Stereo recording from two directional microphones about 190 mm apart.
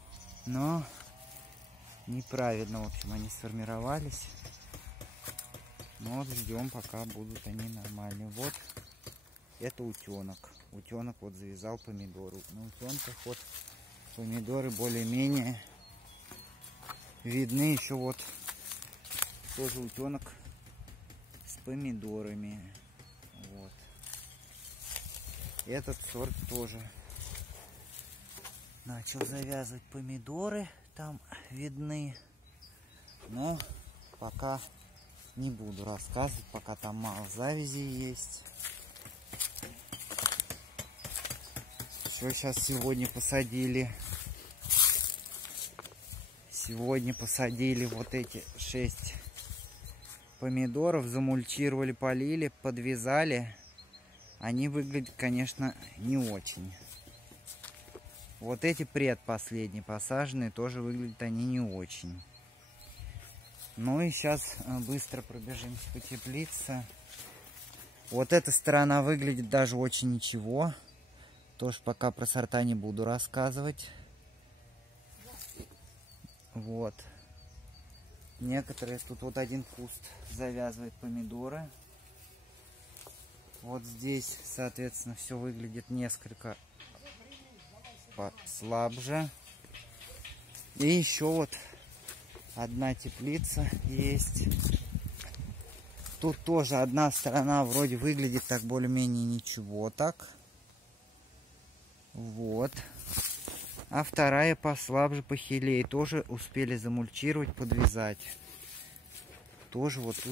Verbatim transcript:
Но неправильно, в общем, они сформировались. Но вот ждем, пока будут они нормальные. Вот это утенок. Утенок вот завязал помидоры. На утенках вот помидоры более-менее видны. Еще вот тоже утенок с помидорами. Вот. Этот сорт тоже начал завязывать помидоры. Там видны. Но пока не буду рассказывать, пока там мало завязи есть. Что сейчас сегодня посадили? Сегодня посадили вот эти шесть помидоров, замульчировали, полили, подвязали. Они выглядят, конечно, не очень. Вот эти предпоследние посаженные тоже выглядят они не очень. Ну и сейчас быстро пробежимся по теплице. Вот эта сторона выглядит даже очень ничего. Тоже пока про сорта не буду рассказывать. Вот. Некоторые, тут вот один куст завязывает помидоры. Вот здесь, соответственно, все выглядит несколько послабже. И еще вот одна теплица есть. Тут тоже одна сторона вроде выглядит так более-менее ничего так. Вот. А вторая послабже, похилее. Тоже успели замульчировать, подвязать. Тоже вот тут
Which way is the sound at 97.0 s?
5° right (ahead or behind).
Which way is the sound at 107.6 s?
25° right (ahead or behind).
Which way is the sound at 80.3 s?
Centre (ahead or behind).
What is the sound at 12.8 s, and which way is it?
Speech, centre (ahead or behind).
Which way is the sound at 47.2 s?
10° right (ahead or behind).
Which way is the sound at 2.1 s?
Centre (ahead or behind).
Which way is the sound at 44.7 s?
20° left (ahead or behind).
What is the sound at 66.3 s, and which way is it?
Speech, 10° right (ahead or behind).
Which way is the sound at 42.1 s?
20° right (ahead or behind).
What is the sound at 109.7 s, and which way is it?
Speech, 20° right (ahead or behind).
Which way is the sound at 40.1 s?
20° left (ahead or behind).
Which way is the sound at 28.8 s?
10° right (ahead or behind).